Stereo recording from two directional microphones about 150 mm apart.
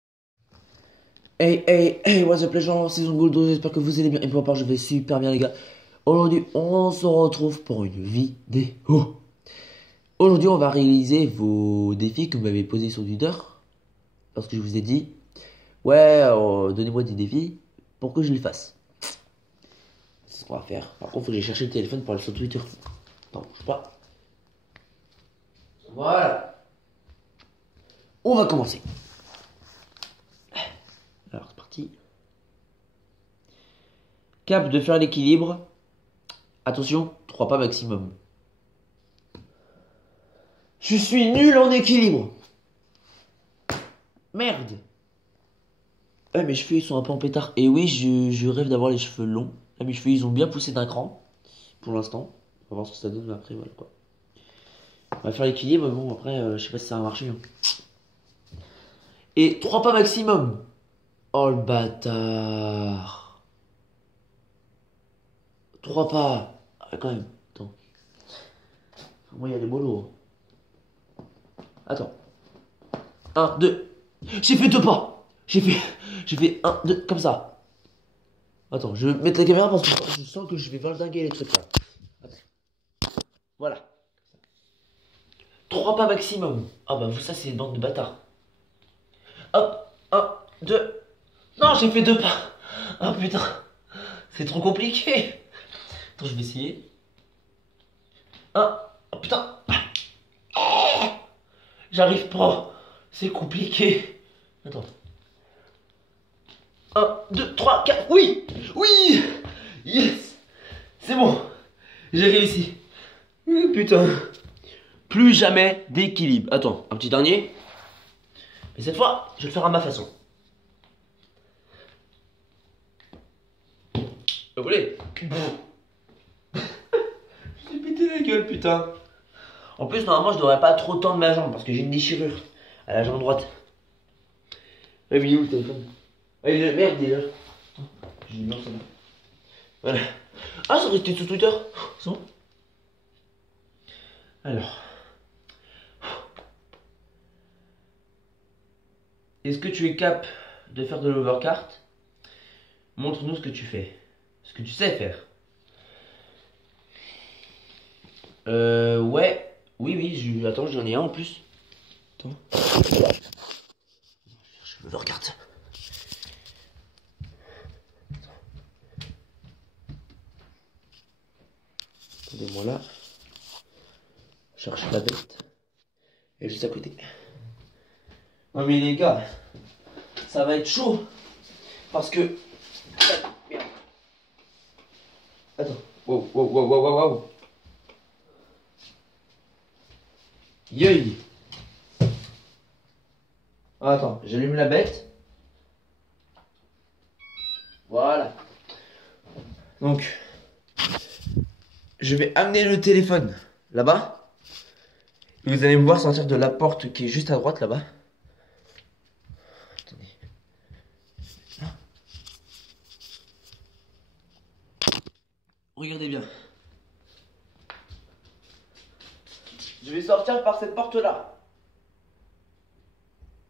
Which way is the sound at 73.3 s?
5° left (ahead or behind).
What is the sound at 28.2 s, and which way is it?
Speech, 25° left (ahead or behind).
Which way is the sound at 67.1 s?
5° left (ahead or behind).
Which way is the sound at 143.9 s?
10° left (ahead or behind).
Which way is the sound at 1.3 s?
20° left (ahead or behind).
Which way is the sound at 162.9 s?
90° right.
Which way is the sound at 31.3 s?
10° left (ahead or behind).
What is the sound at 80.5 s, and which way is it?
Speech, 75° left (ahead or behind).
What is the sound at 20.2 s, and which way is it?
Speech, 15° left (ahead or behind).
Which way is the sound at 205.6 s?
30° left (ahead or behind).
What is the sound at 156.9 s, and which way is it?
Sniff, 10° left (ahead or behind).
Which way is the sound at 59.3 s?
10° left (ahead or behind).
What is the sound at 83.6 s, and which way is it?
Speech, 25° left (ahead or behind).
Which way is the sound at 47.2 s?
5° left (ahead or behind).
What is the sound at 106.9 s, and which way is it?
Speech, 20° right (ahead or behind).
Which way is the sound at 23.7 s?
40° left (ahead or behind).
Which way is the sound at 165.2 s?
25° left (ahead or behind).